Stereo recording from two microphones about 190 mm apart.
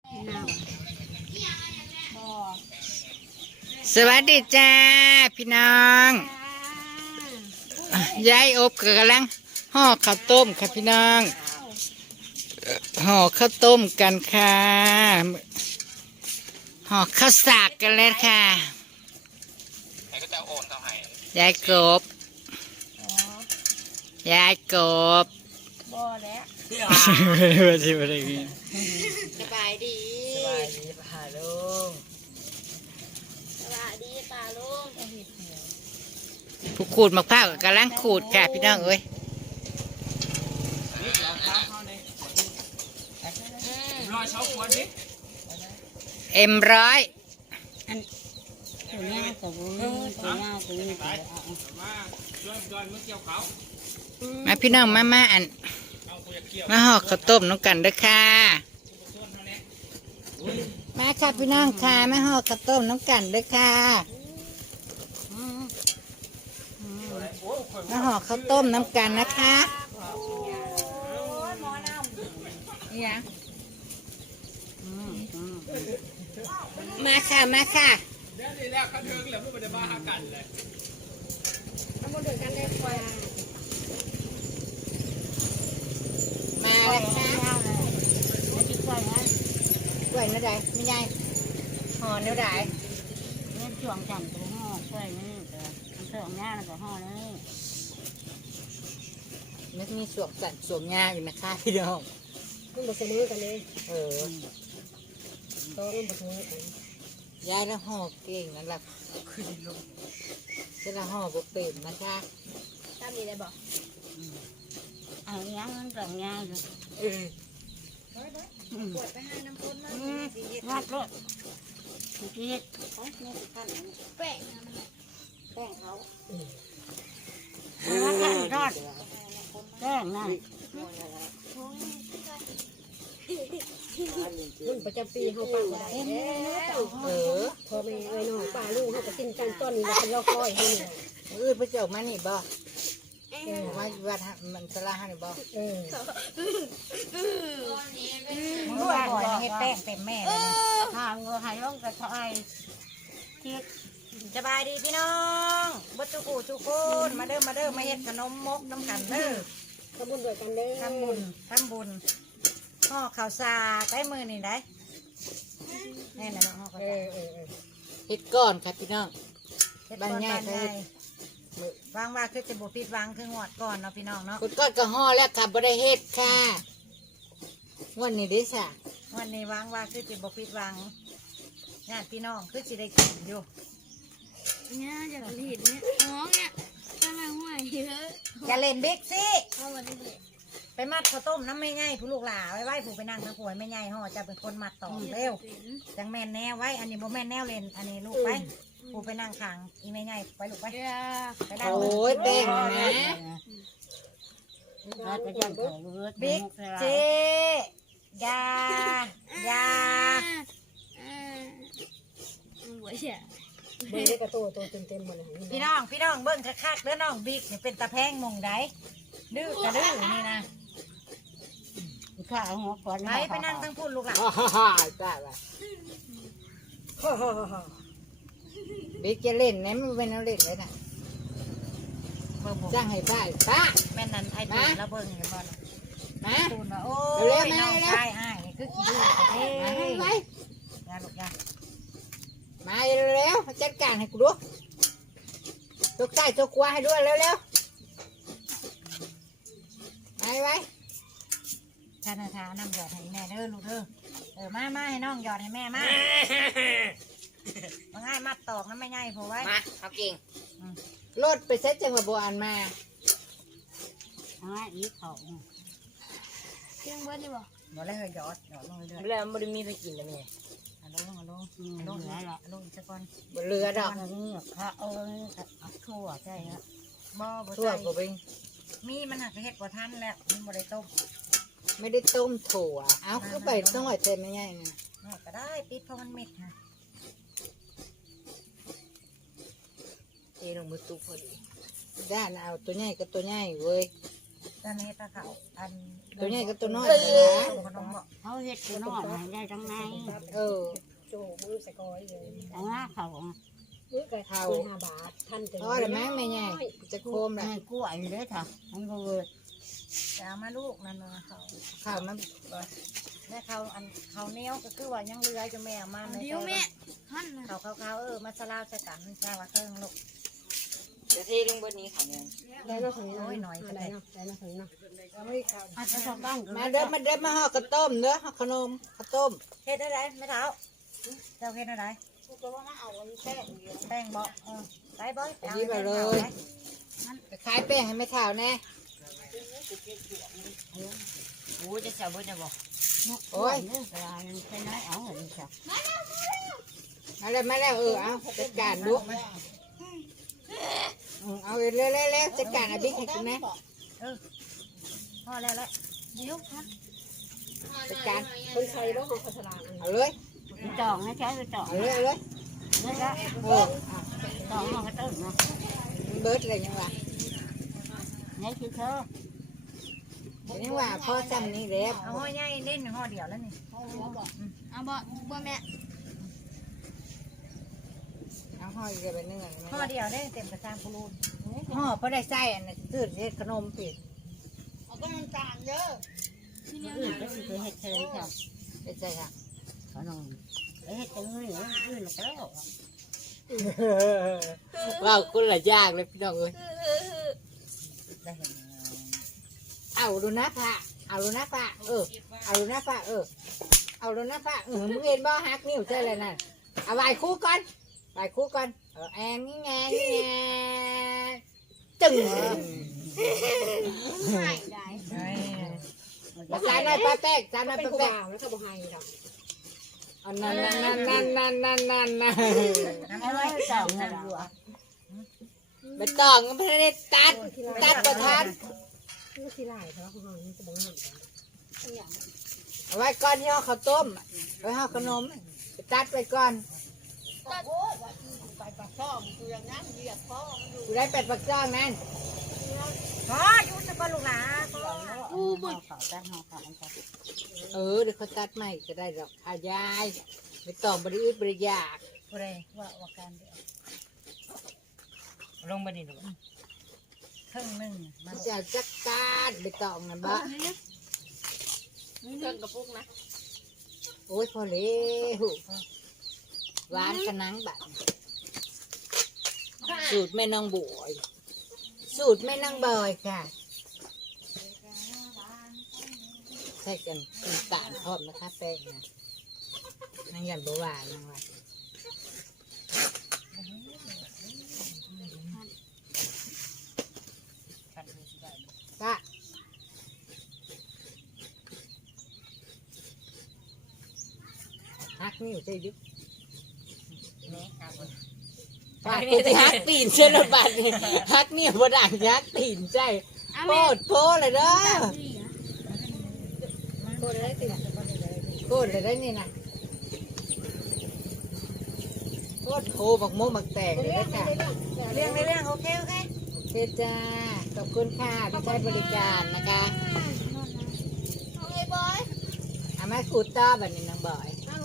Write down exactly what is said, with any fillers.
สวัสดีจ้าพี่น้องยายอบกำลังห่อข้าวต้มค่ะพี่น้องห่อข้าวต้มกันค่ะห่อข้าวสากกันแล้วค่ะยายกบยายกบบ่แล้วว่าสิบ่ได้กินสบายดีสบายดีป่าลุงสบายดีป่าลุงผู้ขูดมะพร้าวกำลังขูดค่ะพี่น้องเอ้ยเอ็มร้อยตัวนี้ตัวนี้ตัวนี้ตัวนี้มาพี่น้องมามาอันมาห่อข้าวต้มน้องกันด้วยค่ะมาค่ะพี่น้องค่ะมาห่อข้าวต้มน้องกันด้วยค่ะมาห่อข้าวต้มน้ำกันนะคะนี่มาค่ะมาค่ะเดี๋ยวนี้แล้วเขาเดินแล้วพวกมันจะมาหากันเลยเขามาเดินกันได้กว่ามาแล้วค่ะไม่ติดกล้วยนะกล้วยนั่นใดไม่ใหญ่ห่อนั่นใดเนี่ยช่วงจันทร์ตัวห่อกล้วยนี่แต่มันเสื่อมง่ายแล้วก็ห่อนี่มันมีสวกจันทร์สวกง่ายอยู่นะคะพี่น้องมันจะเสมอกันเลยเออต้องมันจะเสมอกันยายแล้วห่อเก่งนั่นแหละคือลงจะละห่อบกเต็มนะคะทำดีเลยบอกเอาย่างมันสองย่างเลยเออปวดไปให้น้ำข้นมากงอกเลยสุดที่แป้งแป้งเขาแป้งทอดแป้งนั่นรุ่นประจำปีเขาปังได้เออพอแม่เอ้ยน้องป้าลูกเขาจะกินกันต้นนี้เป็นเราคอยให้เนี่ยเออพระเจ้ามานี่บ่เออมาวัดมันสลาให้บ่เออมันรู้ก่อนให้แป้งเป็นแม่เลยทางเงือหายร่องกระชายที่สบายดีพี่น้องบัตุกูทุกคนมาเด้อมาเด้อมาเฮ็ดขนมมกน้ำกันเด้อทำบุญด้วยกันเด้อทำบุญทำบุญห่อข้าวสากใช้มือนี่ได้แน่นอนห่อข้าวสากเฮ็ดก้อนครับพี่น้องบางง่ายเลยวางว่าคือจะบุปิดวางคือหอดก่อนเนาะพี่น้องเนาะคุณก้อนก็ห่อแล้วครับบ่ได้เฮ็ดค่ะวันนี้ดิสะวันนี้วางว่าคือจะบุปิดวางญาติพี่น้องคือจะได้กินอยู่เนี่ยอยากเล่นเนี่ยน้องเนี่ยทำไมห่วยเยอะอย่าเล่นบิ๊กสิไปมัดข้าวต้มน้ำไม่ง่ายผู้ลูกหลาไว้ไว้ผู้ไปนั่งทั้งป่วยไม่ง่ายห่อจะเป็นคนมัดต่อเร็วจังแม่นแนวไว้อันนี้โบแม่นแนวเล่นอันนี้ลูกไปผู้ไปนั่งขางอีไม่ง่ายไปลูกไปไปนั่งโอ้ยเต้นนะบิ๊กเจยายาหัวเฉียเบิ้งได้กระโตโตเต็มเต็มหมดเลยพี่น้องพี่น้องเบิ้งคักๆเด้อน้องบิ๊กนี่เป็นตาแพงมงได้ดื้อกระดื้อนี่นะข้าหัวก่อนไปไปนั่งทั้งพูดลูกหลานฮ่าฮ่าจ้าละฮ่าฮ่าฮ่าบิ๊กจะเล่นไหนไม่เป็นเอาเล่นเลยนะจ้างให้ป้าป้าแม่นันไอ้ตูนแล้วเบิ้งกันบ่นะมาตูนว่าโอ้ยน้องชายอ้ายนี่คือขี้ดื้อเฮ้ยไปงานลูกงานมาเร็วๆจัดการให้กูดูตัวใกล้ตัวกว่าให้ด้วยเร็วๆไปไว้ธนาคารน้ำหยอดให้แม่เด้อลูกเด้อเออมามาให้น้องหยอดให้แม่มามาง่ายมัดตอกน้ำไม่ง่ายพอไว้มาเอาเก่งรถไปเซ็ตจังหวะโบอันมาง่ายอีกเขา เพียงเบิร์ดนี่บ่บ่ได้เลยหยอดหยอดลงเรื่อยๆแล้วมันไม่มีไปกินแล้วไงเอาลงเอาลงเอาลงเหลือละลงอีกสักก้อนบ่เรือดอกนี่ค่ะเอาทั่วใช่ฮะบ่บ่ทั่วก็ไปมีมันหักเห็ดกว่าท่านแล้วมันบ่ได้ต้มไม่ได้ต้มถั่วเอาเข้าไปต้องหอยเต็มไม่ง่ายนะก็ได้ปิดเพราะมันเม็ดค่ะเทลงมือตุกพอดีด้านเอาตัวใหญ่ก็ตัวใหญ่เว้ยด้านนี้ตาเขาอันตัวใหญ่ก็ตัวน้อยนะเขาเห็ดตัวน้อยได้ทั้งในเออโจ้มือใส่ก้อยเลยทั้งหน้าเขามือไก่เขาห้าบาทท่านจะอ๋อแต่แม่ไม่ใหญ่จะโคมเลยกู้ไอ้เลยค่ะมันก็เกิดจะเอามาลูกนั่นนะเขาเขามันแม่เขาอันเขาเนี้ยก็คือว่ายังเลื้อยจะแม่มาเดี๋ยวแม่ท่านเขาเขาเขาเออมาสลาวใส่กันใช่ว่าเครื่องลูกจะเทลงบนนี้เขาเนี่ยได้แล้วของน้อยหน่อยก็ได้ได้แล้วของน้อยอาจจะสองบ้างมาเด้อมาเด้อมาห่อกระต้มเด้อห่อขนมข้าวต้มเฮ็ดได้ไรไม่เท้าเจ้าเฮ็ดได้ไรก็ว่ามาเอาแป้งแป้งบ่เออได้บ่ดีไปเลยขายแป้งให้ไม่เท้าแน่โอ้จะเสียบ่จะบอกโอ้ยใช่ไหมเอาเหรอนี่ค่ะมาแล้วมาแล้วเออเอาจัดการดูเอาเร็วเร็วเร็วจัดการอาบิ๊กให้กินนะเออพอแล้วแหละเดี๋ยวครับจัดการคนใช้บ้างของพัฒนาเอาเลยจ่องให้ใช้ไปจ่องเอาเลยเอาเลยนี่ละเออจ่องมันก็ตื่นนะเบิร์ดอะไรยังวะนี่คือเธอนี่ว่าพ่อจำนี่เด็กเอาห้อยใหญ่เล่นห้อเดียวแล้วนี่เอาบ่บ่แม่เอาห้อยจะเป็นเนื้อห่อเดียวได้เต็มกระซังปูรูนห่อเพราะได้ไส้อันนี้ตื่นเฮ็ดขนมปิดเอาก็มันต่างเยอะที่นี่อื่นก็คือเฮ็ดเฉยค่ะเฮ็ดใจค่ะขนมเฮ็ดจังเลยอื่นแล้วว้าวคนละยากเลยพี่น้องเอ้ยได้เห็นเอาดูนะป้าเอาดูนะป้าเออเอาดูนะป้าเออเอาดูนะป้าเออมึงเห็นบ่ฮักนิ้วใช่เลยนั่นเอาใบคู่ก่อนใบคู่ก่อนเออแอนนี่ไงนี่ไงตึงไม่ได้จานหน่อยป้าแตกจานหน่อยป้าแตกแล้วถ้าบ่ให้ดอกอันนั้นนั่นนั่นนั่นนั่นนั่นนั่นอะไรจ่องนั่นอยู่อ่ะใบตองก็ไม่ได้ตัดตัดประทานไม่ขี้ลายเพราะคุณน้องนี่จะบังหน้าเอาไว้ก่อนที่เขาต้มไว้ห่อขนมตัดไปก่อนตัดโอ้ยไปปากช่องคืออย่างนั้นเหยียบพ่ออยู่ได้เป็ดปากช่องนั่นพ่ออยู่จะปลูกหลาอู้บุญเออเดี๋ยวเขาตัดใหม่ก็ได้หรอกอายายไม่ต้องบริอุดบริยากอะไรว่าว่าการเดียวลงไปดิหนูครึ่งนึงมันจะจัดการไปต่อเงินบ้าเครื่องกระปุกนะโอ้ยพอเลยหวานกระนังแบบสูตรแม่นางบ่อยสูตรแม่นางบ่อยค่ะใส่กันกินตาลพร้อมนะคะแป้งนะนางยันบัวหวานนางว่าป้าฮักนี่อยู่ใช่ยุบป้าจะฮักตีนเช่นบัดนี่ฮักนี่บดังฮักตีนใจโคตรโคตรเลยเด้อโคตรเลยตีนโคตรเลยได้นี่นะโคตรโคบักโมบักแตกเลยค่ะเรื่องไม่เรื่องโอเคโอเคโอเคจ้าขอบคุณค่ะที่ใช้บริการนะคะเอาไงบอยเอามาขูดต้อแบบนี้นางบอย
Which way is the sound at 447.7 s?
25° left (ahead or behind).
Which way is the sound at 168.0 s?
25° left (ahead or behind).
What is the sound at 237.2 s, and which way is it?
Speech, 25° left (ahead or behind).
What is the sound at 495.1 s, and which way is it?
Speech, 20° left (ahead or behind).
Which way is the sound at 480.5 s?
5° left (ahead or behind).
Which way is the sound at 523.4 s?
25° left (ahead or behind).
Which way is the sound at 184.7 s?
Centre (ahead or behind).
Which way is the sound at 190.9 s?
15° left (ahead or behind).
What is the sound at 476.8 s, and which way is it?
Speech, 25° left (ahead or behind).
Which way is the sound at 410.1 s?
25° left (ahead or behind).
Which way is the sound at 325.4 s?
5° right (ahead or behind).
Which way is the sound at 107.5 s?
25° left (ahead or behind).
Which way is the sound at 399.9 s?
25° left (ahead or behind).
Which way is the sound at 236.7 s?
10° left (ahead or behind).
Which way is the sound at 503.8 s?
25° left (ahead or behind).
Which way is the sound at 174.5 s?
25° left (ahead or behind).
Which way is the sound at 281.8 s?
25° left (ahead or behind).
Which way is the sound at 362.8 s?
5° right (ahead or behind).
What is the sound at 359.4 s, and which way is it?
Speech, 25° left (ahead or behind).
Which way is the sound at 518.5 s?
30° left (ahead or behind).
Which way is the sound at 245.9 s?
20° left (ahead or behind).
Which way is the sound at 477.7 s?
25° left (ahead or behind).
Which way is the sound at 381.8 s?
5° left (ahead or behind).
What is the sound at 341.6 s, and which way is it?
Speech, centre (ahead or behind).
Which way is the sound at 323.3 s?
10° left (ahead or behind).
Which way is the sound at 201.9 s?
25° left (ahead or behind).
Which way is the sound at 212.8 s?
Centre (ahead or behind).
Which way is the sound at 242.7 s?
25° left (ahead or behind).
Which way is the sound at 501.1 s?
25° left (ahead or behind).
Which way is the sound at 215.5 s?
10° left (ahead or behind).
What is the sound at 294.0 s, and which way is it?
Music, 20° left (ahead or behind).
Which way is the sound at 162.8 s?
15° left (ahead or behind).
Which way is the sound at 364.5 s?
5° right (ahead or behind).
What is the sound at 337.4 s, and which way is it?
Speech, 15° left (ahead or behind).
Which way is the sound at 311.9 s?
5° left (ahead or behind).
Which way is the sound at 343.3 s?
20° left (ahead or behind).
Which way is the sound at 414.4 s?
Centre (ahead or behind).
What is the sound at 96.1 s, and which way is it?
Speech, centre (ahead or behind).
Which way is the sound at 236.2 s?
25° left (ahead or behind).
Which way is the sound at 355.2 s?
10° left (ahead or behind).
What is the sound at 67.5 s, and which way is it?
Snake, 10° left (ahead or behind).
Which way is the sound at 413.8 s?
25° left (ahead or behind).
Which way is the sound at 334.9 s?
15° left (ahead or behind).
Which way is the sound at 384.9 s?
35° right (ahead or behind).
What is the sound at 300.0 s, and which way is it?
Speech, 25° left (ahead or behind).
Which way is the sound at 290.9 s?
10° right (ahead or behind).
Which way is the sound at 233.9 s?
10° left (ahead or behind).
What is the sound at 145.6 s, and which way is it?
Speech, 35° left (ahead or behind).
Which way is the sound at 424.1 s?
5° right (ahead or behind).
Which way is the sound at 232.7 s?
25° left (ahead or behind).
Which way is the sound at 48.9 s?
55° left (ahead or behind).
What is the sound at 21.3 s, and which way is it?
Speech, 5° left (ahead or behind).